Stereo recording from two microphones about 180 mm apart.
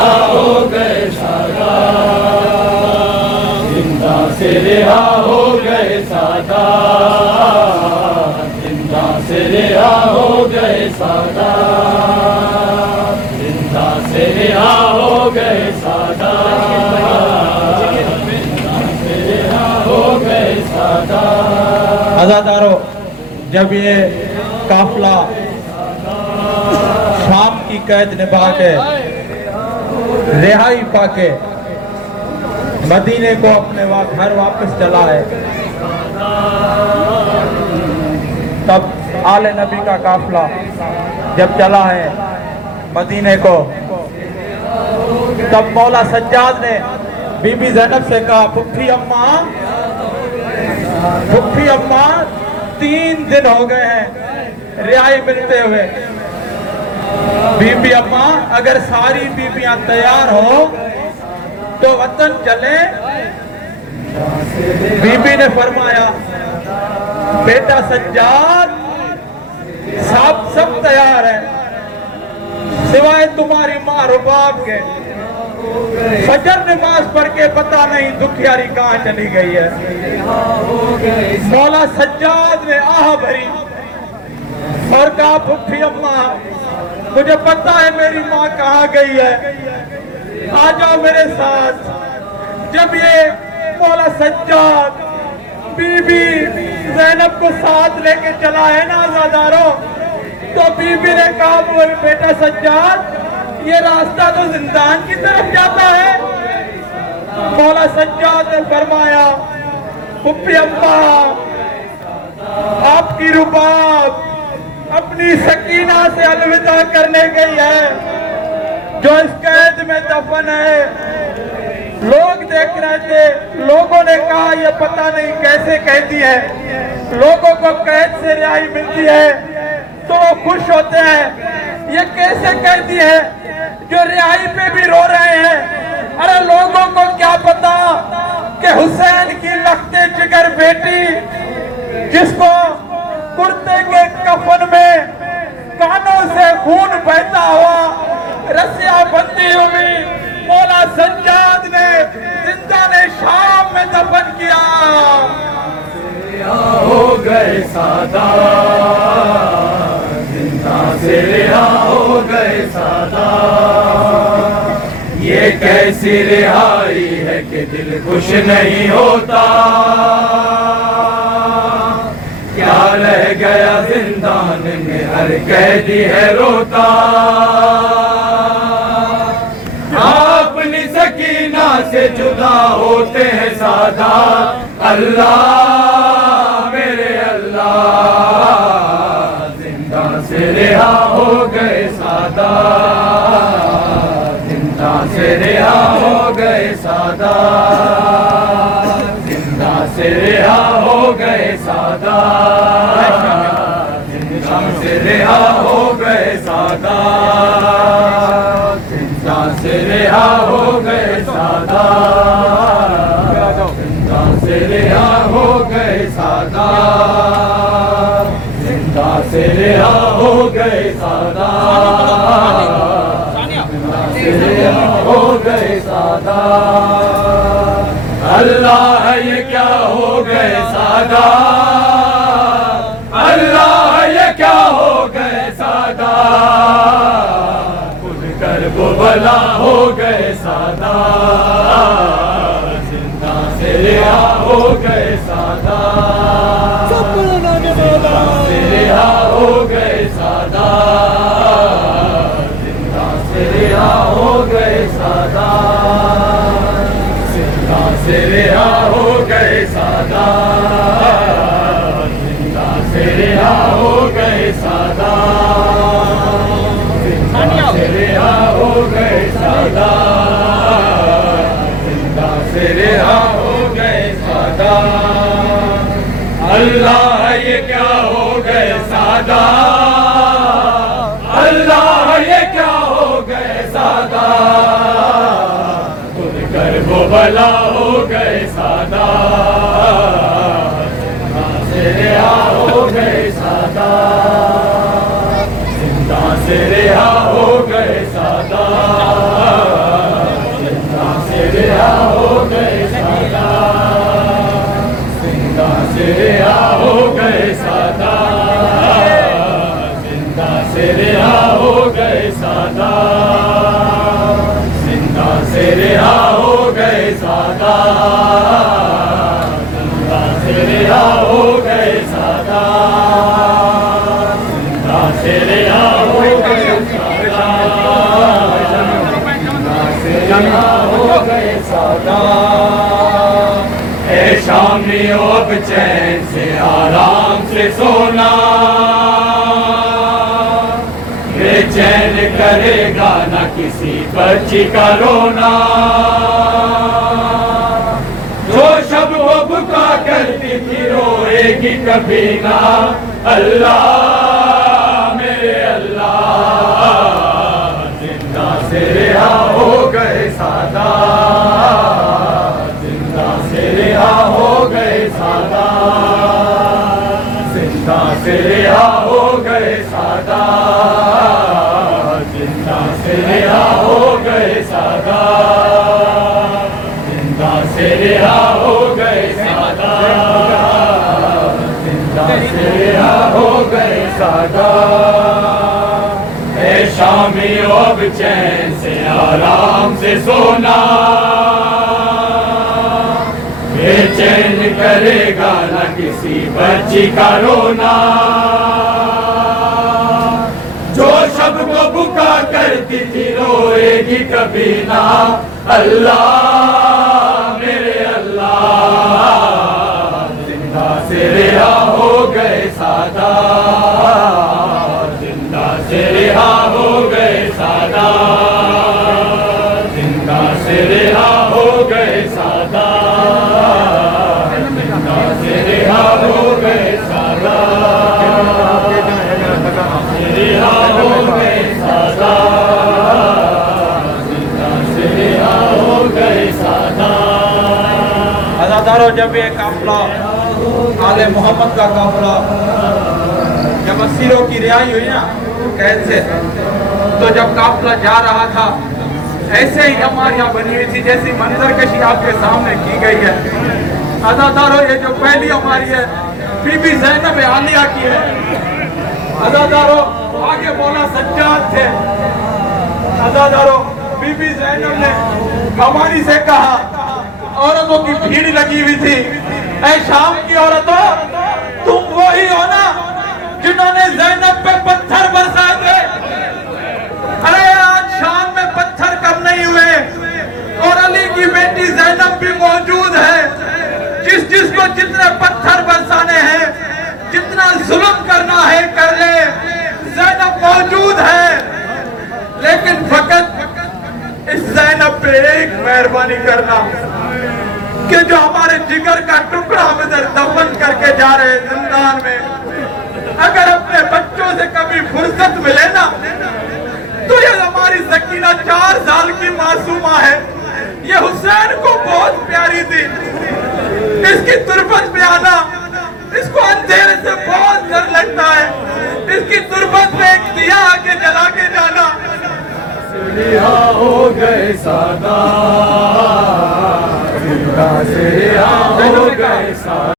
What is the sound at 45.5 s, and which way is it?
A man's voice, 15° right (ahead or behind).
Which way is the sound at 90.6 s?
80° right.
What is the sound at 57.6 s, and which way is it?
A man's voice, 75° right (ahead or behind).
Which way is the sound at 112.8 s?
60° right (ahead or behind).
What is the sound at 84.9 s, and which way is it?
A man's voice, 70° right (ahead or behind).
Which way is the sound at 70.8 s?
70° right (ahead or behind).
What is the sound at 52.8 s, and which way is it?
A man's voice, 70° right (ahead or behind).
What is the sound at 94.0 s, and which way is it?
A man's voice, 70° right (ahead or behind).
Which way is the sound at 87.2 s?
75° right (ahead or behind).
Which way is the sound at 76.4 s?
75° right (ahead or behind).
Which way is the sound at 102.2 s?
65° right (ahead or behind).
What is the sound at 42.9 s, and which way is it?
A man's voice, 15° right (ahead or behind).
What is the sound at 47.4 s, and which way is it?
A man's voice, 30° right (ahead or behind).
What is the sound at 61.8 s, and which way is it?
A man's voice, 70° right (ahead or behind).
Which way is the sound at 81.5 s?
70° right (ahead or behind).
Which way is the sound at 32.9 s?
75° right (ahead or behind).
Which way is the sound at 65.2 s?
75° right (ahead or behind).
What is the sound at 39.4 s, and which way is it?
A man's voice, 10° right (ahead or behind).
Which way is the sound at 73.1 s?
70° right (ahead or behind).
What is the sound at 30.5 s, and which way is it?
A man's voice, 75° right (ahead or behind).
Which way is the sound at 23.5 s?
70° right (ahead or behind).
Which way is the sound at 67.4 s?
65° right (ahead or behind).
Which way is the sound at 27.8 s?
65° right (ahead or behind).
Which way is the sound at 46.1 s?
15° right (ahead or behind).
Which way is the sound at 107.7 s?
70° right (ahead or behind).